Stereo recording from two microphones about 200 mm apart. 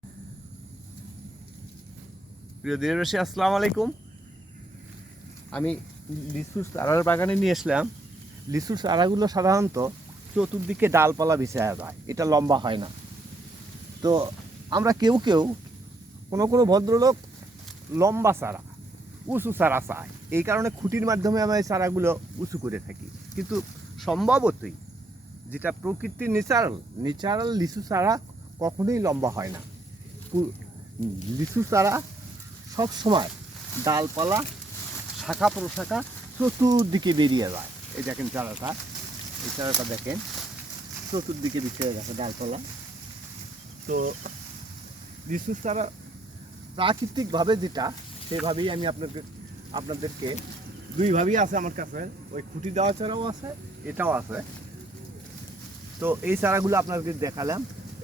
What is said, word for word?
প্রিয় দেশবাসী, আসসালামু আলাইকুম। আমি লিচুর চারার বাগানে নিয়ে আসলাম। লিচুর চারাগুলো সাধারণত চতুর্দিকে ডালপালা বিছায়া যায়, এটা লম্বা হয় না। তো আমরা কেউ কেউ কোনো কোনো ভদ্রলোক লম্বা চারা, উঁচু চারা চায়, এই কারণে খুঁটির মাধ্যমে আমরা এই চারাগুলো উঁচু করে থাকি। কিন্তু সম্ভবতই যেটা প্রকৃতির ন্যাচারাল ন্যাচারাল লিচু চারা কখনোই লম্বা হয় না। লিচু চারা সব সময় ডালপালা, শাখা প্রশাখা চতুর্দিকে বেরিয়ে যায়। এই দেখেন চারাটা, এই চারাটা দেখেন চতুর্দিকে বিছিয়ে গেছে ডালপালা। তো লিচু চারা প্রাকৃতিকভাবে যেটা, সেভাবেই আমি আপনাদের আপনাদেরকে দুইভাবেই আছে আমার কাছে, ওই খুঁটি দেওয়া চারাও আছে, এটাও আছে। তো এই চারাগুলো আপনাদেরকে দেখালাম।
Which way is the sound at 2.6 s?
Centre (ahead or behind).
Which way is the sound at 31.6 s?
15° right (ahead or behind).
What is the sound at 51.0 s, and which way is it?
Speech, 35° right (ahead or behind).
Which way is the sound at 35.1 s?
Centre (ahead or behind).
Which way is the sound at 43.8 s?
40° right (ahead or behind).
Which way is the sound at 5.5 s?
5° left (ahead or behind).